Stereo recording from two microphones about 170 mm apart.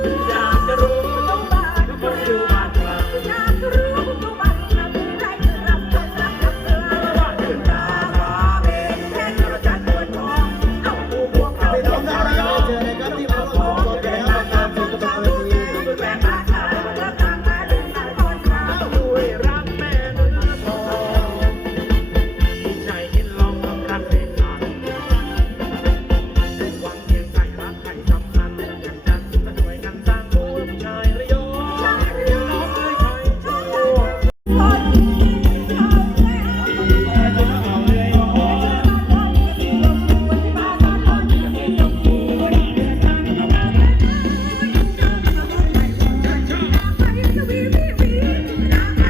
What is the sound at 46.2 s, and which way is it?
Music, 75° right (ahead or behind).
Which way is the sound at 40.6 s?
25° right (ahead or behind).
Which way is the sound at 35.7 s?
40° right (ahead or behind).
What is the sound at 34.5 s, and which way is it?
Music, 25° right (ahead or behind).